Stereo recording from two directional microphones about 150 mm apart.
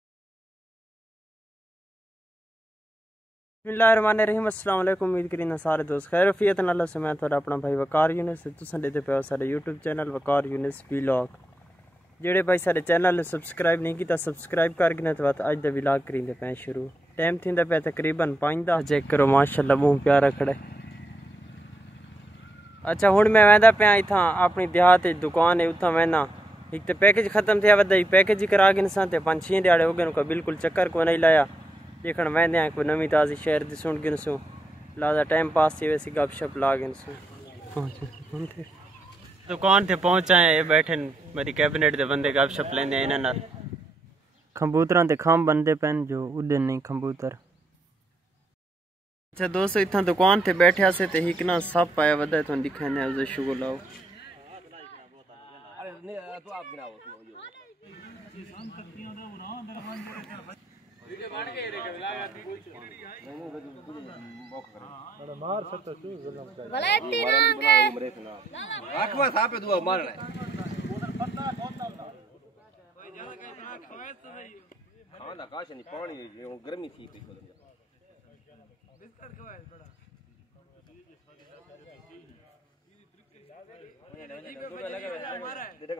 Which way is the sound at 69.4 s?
80° left.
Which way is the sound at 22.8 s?
10° left (ahead or behind).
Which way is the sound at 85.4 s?
70° left (ahead or behind).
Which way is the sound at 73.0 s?
60° left (ahead or behind).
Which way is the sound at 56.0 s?
5° right (ahead or behind).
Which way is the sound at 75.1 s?
35° left (ahead or behind).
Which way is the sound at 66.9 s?
90° left.